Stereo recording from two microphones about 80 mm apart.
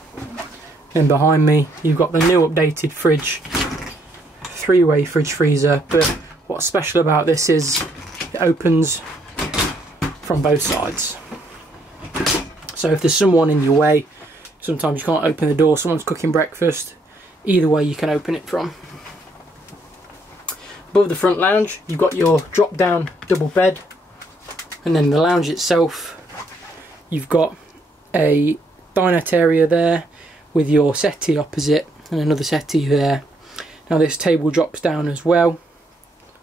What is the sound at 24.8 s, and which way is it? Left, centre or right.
Speech, centre.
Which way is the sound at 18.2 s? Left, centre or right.
Centre.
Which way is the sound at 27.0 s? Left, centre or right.
Centre.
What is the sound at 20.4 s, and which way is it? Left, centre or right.
Speech, centre.